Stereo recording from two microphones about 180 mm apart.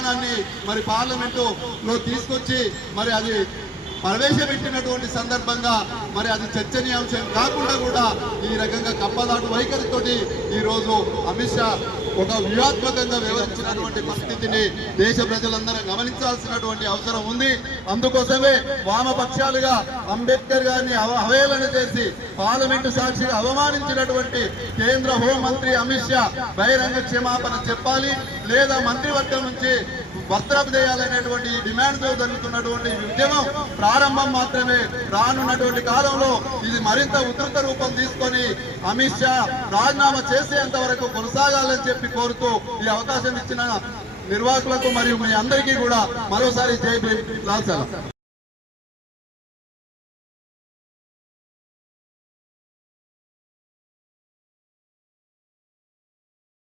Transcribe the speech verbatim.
మరి పార్లమెంటు లో తీసుకొచ్చి మరి అది ప్రవేశపెట్టినటువంటి సందర్భంగా మరి అది చర్చనీయాంశం కాకుండా కూడా ఈ రకంగా కప్పదాటు వైఖరితోటి ఈరోజు అమిత్ షా ఒక వ్యూహాత్మకంగా వివరించినటువంటి పరిస్థితిని దేశ ప్రజలందరూ గమనించాల్సినటువంటి అవసరం ఉంది. అందుకోసమే వామపక్షాలుగా అంబేద్కర్ గారిని అవహేళన చేసి పార్లమెంటు సాక్షిగా అవమానించినటువంటి కేంద్ర హోంమంత్రి అమిత్ షా బహిరంగ క్షమాపణ చెప్పాలి, లేదా మంత్రివర్గం నుంచి భద్రపు చేయాలనేటువంటి డిమాండ్తో జరుగుతున్నటువంటి ఉద్యమం ప్రారంభం మాత్రమే. రానున్నటువంటి కాలంలో ఇది మరింత ఉధృత రూపం తీసుకొని అమిత్ షా రాజీనామా చేసేంత వరకు కొనసాగాలని చెప్పి కోరుతూ ఈ అవకాశం ఇచ్చిన నిర్వాహకులకు మరియు మీ అందరికీ కూడా మరోసారి జై భీమ్, లాల్ సలాం.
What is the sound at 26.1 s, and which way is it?
Speech, 10° right (ahead or behind).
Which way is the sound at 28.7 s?
5° right (ahead or behind).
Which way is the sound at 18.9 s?
10° right (ahead or behind).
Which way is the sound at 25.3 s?
10° right (ahead or behind).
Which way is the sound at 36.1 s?
15° right (ahead or behind).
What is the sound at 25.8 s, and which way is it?
Speech, 30° right (ahead or behind).